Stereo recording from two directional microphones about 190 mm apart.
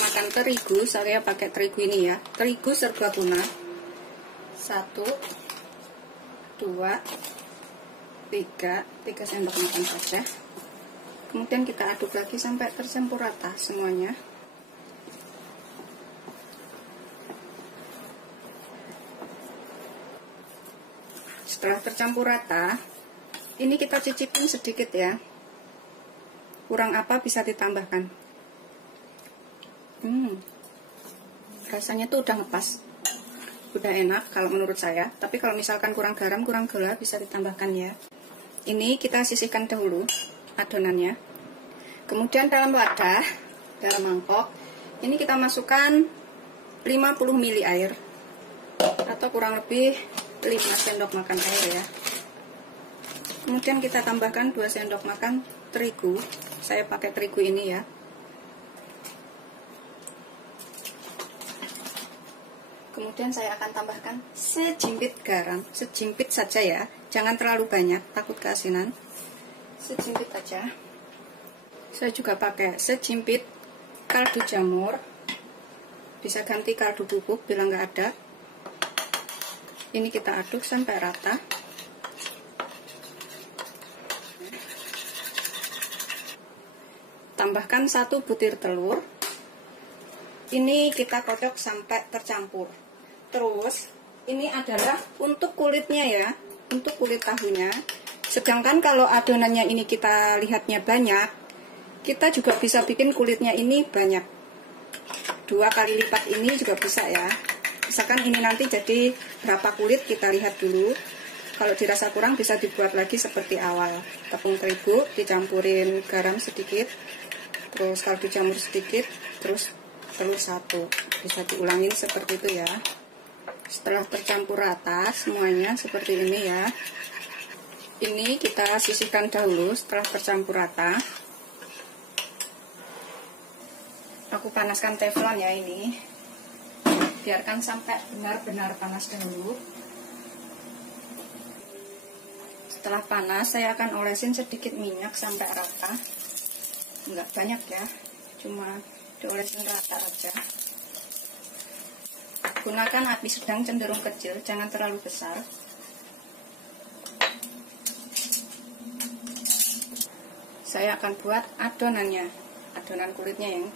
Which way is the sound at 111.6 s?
50° right (ahead or behind).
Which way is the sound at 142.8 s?
50° right (ahead or behind).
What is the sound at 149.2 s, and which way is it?
Speech, 40° right (ahead or behind).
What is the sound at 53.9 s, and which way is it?
Speech, 55° right (ahead or behind).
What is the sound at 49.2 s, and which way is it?
Speech, 55° right (ahead or behind).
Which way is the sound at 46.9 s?
55° right (ahead or behind).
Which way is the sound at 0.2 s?
50° right (ahead or behind).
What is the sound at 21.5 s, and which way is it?
Speech, 50° right (ahead or behind).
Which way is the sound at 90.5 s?
45° right (ahead or behind).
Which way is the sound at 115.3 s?
45° right (ahead or behind).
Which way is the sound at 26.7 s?
45° right (ahead or behind).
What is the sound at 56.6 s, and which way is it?
Speech, 55° right (ahead or behind).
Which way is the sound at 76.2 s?
50° right (ahead or behind).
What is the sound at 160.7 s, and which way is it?
Speech, 45° right (ahead or behind).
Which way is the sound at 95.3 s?
40° right (ahead or behind).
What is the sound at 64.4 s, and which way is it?
Speech, 40° right (ahead or behind).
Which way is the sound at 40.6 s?
50° right (ahead or behind).